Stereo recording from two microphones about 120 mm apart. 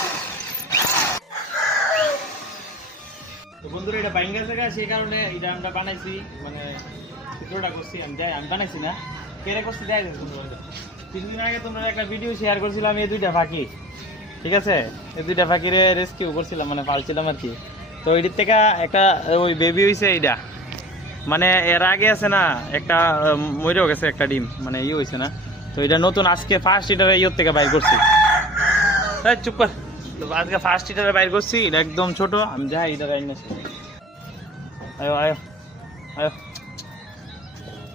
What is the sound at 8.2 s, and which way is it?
A man's voice, 30° left (ahead or behind).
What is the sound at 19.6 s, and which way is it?
Speech, 30° left (ahead or behind).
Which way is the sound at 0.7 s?
20° left (ahead or behind).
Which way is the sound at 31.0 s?
10° left (ahead or behind).